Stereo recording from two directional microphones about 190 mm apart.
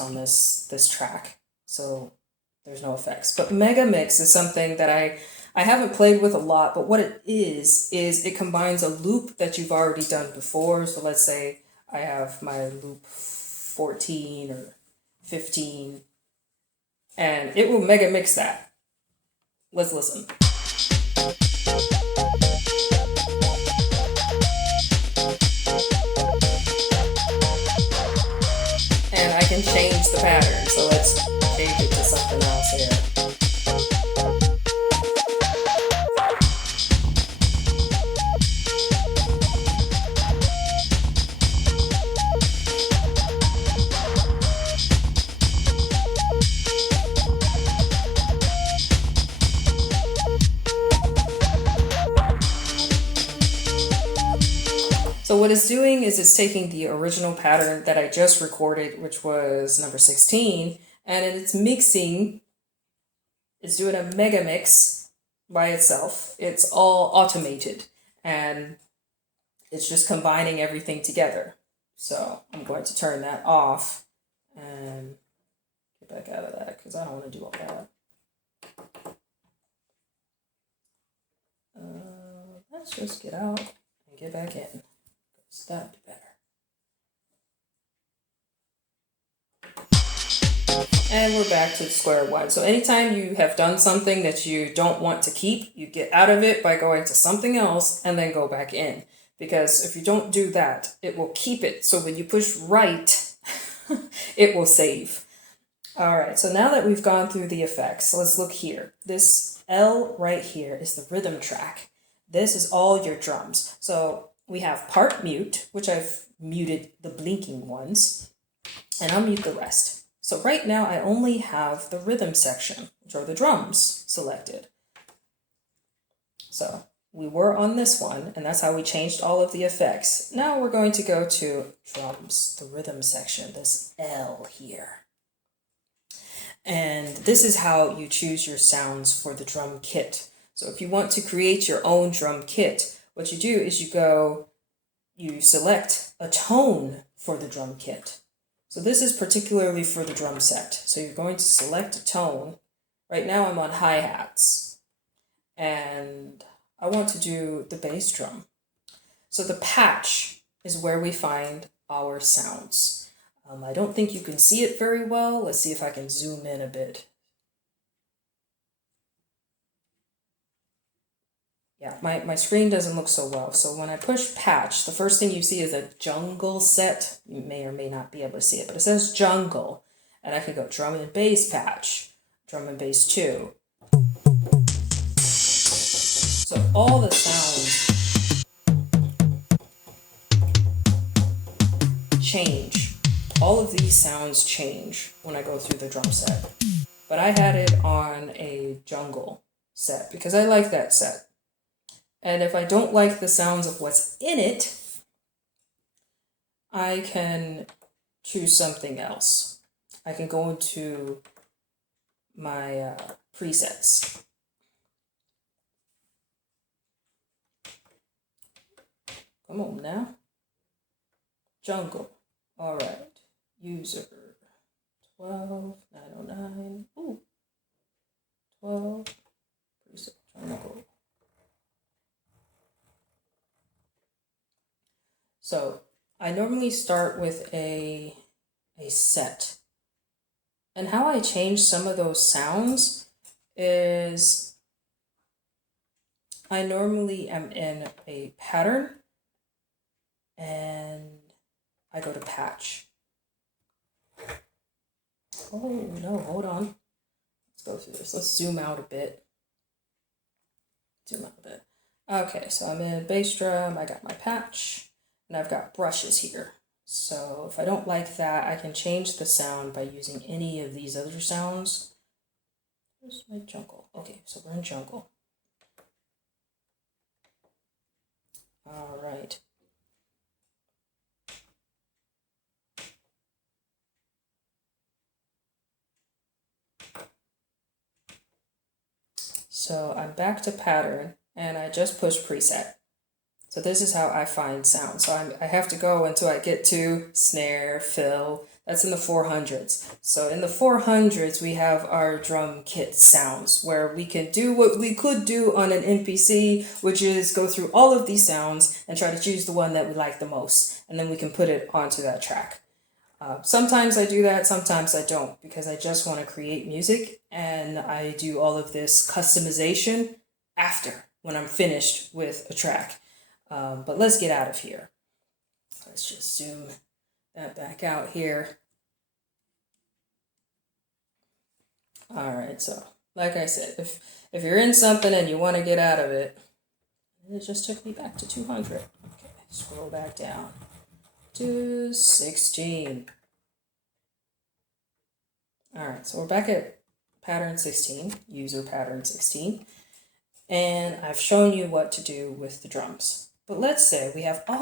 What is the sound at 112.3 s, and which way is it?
Speech, 35° right (ahead or behind).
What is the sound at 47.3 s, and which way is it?
Music, centre (ahead or behind).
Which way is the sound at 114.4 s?
35° right (ahead or behind).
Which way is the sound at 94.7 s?
35° right (ahead or behind).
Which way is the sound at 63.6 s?
30° right (ahead or behind).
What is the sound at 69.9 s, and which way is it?
A woman's voice, 30° right (ahead or behind).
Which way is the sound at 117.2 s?
35° right (ahead or behind).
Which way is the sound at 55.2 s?
35° right (ahead or behind).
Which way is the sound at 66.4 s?
30° right (ahead or behind).